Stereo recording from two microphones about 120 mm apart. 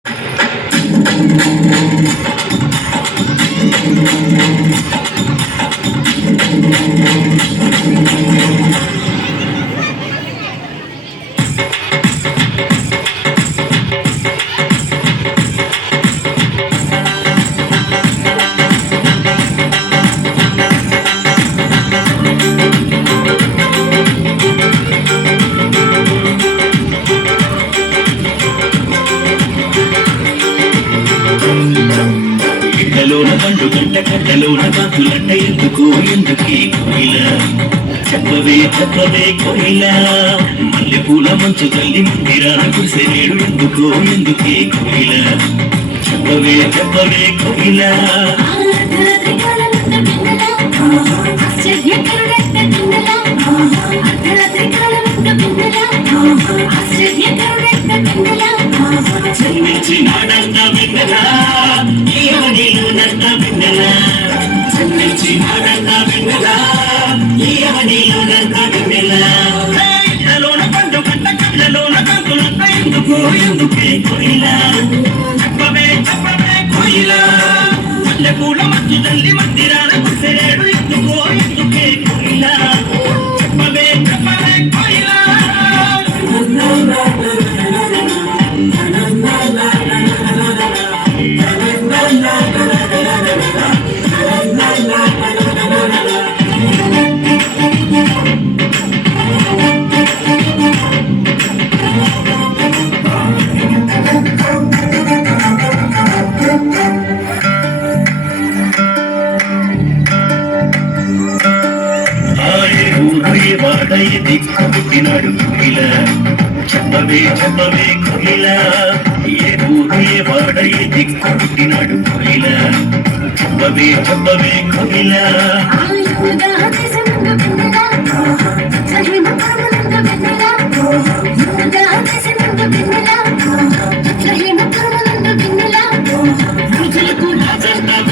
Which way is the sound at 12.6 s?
20° right (ahead or behind).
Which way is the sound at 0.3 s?
15° right (ahead or behind).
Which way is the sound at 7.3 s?
20° right (ahead or behind).